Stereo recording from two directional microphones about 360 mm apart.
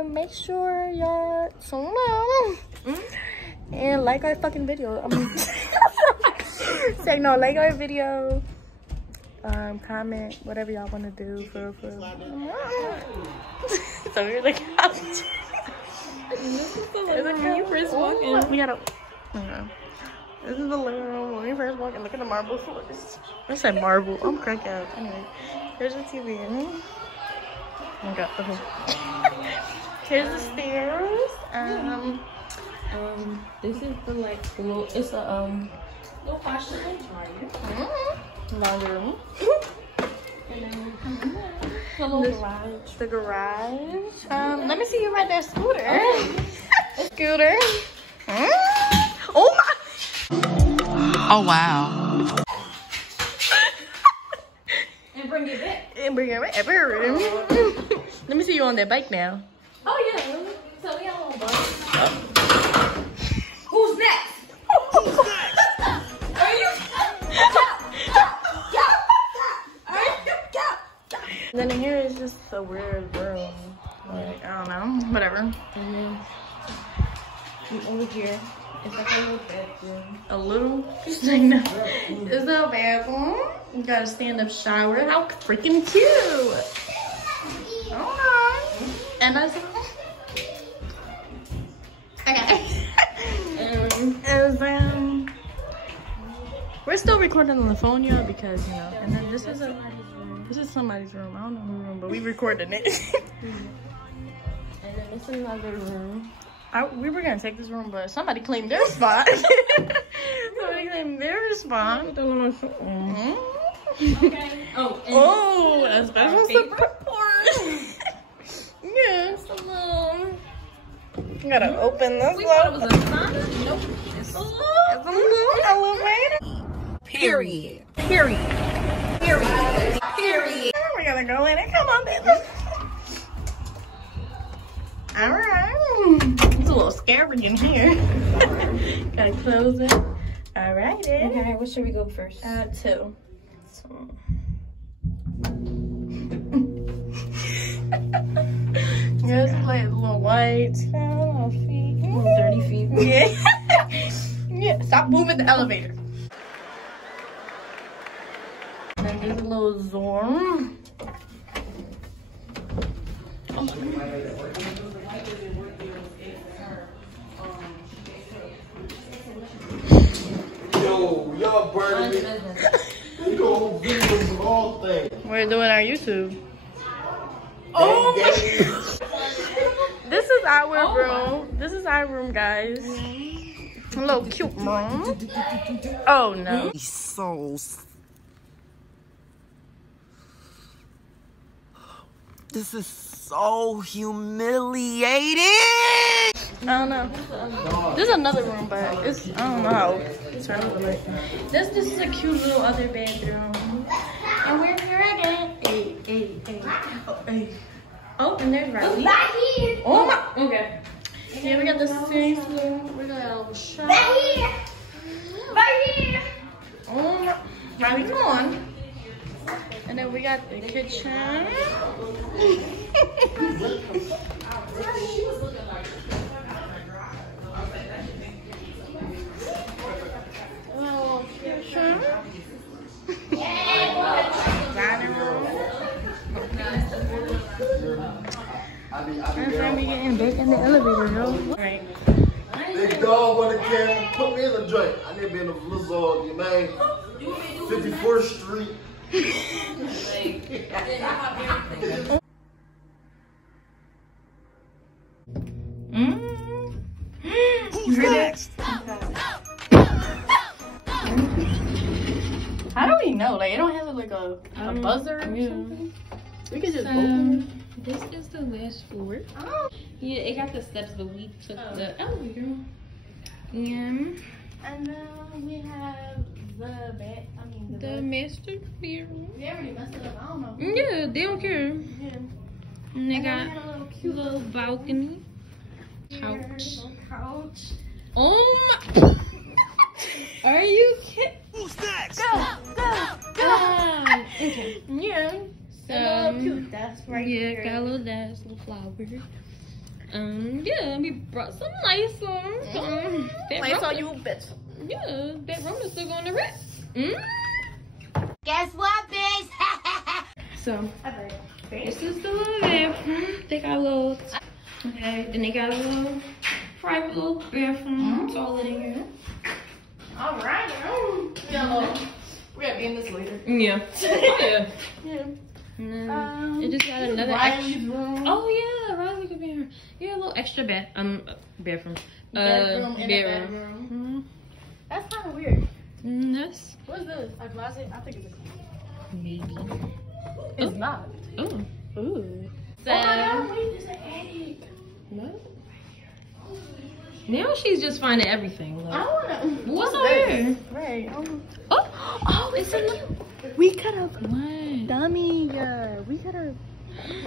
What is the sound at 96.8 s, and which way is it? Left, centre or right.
Speech, centre.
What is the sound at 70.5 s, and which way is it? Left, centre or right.
Hands, centre.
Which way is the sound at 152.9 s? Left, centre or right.
Centre.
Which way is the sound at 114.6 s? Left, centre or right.
Centre.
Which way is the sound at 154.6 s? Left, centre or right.
Centre.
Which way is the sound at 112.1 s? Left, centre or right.
Left.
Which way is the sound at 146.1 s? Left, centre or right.
Centre.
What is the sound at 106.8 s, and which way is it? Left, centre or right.
A woman's voice, centre.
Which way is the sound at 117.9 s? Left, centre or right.
Centre.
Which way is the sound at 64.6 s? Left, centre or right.
Centre.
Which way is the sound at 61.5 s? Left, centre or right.
Centre.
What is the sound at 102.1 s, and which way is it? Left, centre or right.
Speech, centre.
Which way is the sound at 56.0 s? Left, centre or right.
Centre.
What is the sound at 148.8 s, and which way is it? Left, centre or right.
Music, centre.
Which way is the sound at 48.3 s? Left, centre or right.
Centre.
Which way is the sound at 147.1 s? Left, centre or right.
Centre.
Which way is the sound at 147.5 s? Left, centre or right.
Centre.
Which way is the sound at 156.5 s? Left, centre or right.
Centre.